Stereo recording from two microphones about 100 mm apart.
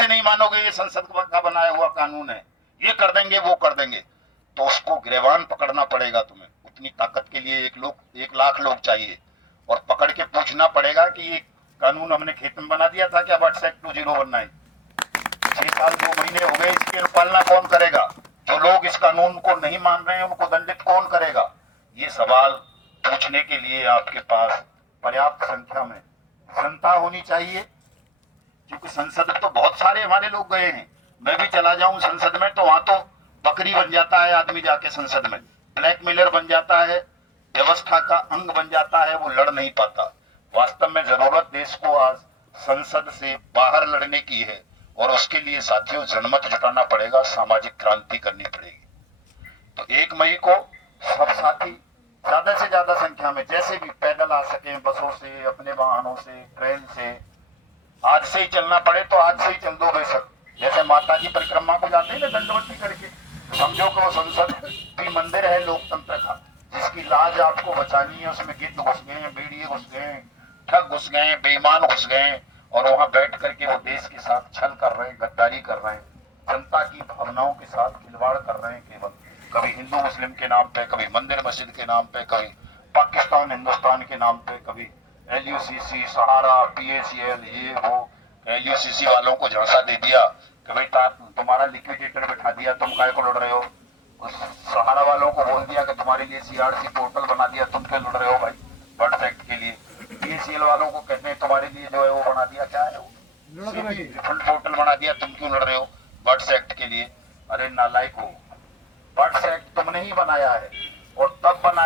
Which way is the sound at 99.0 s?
35° right (ahead or behind).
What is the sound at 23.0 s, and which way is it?
A man's voice, 45° right (ahead or behind).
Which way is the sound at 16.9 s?
25° left (ahead or behind).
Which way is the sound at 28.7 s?
35° right (ahead or behind).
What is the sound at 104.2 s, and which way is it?
A man's voice, 40° right (ahead or behind).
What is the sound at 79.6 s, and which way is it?
A man's voice, 40° right (ahead or behind).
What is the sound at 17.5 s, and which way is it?
A man's voice, 40° right (ahead or behind).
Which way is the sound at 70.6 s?
40° right (ahead or behind).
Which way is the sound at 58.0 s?
45° right (ahead or behind).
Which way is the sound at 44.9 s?
50° right (ahead or behind).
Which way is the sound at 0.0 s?
50° right (ahead or behind).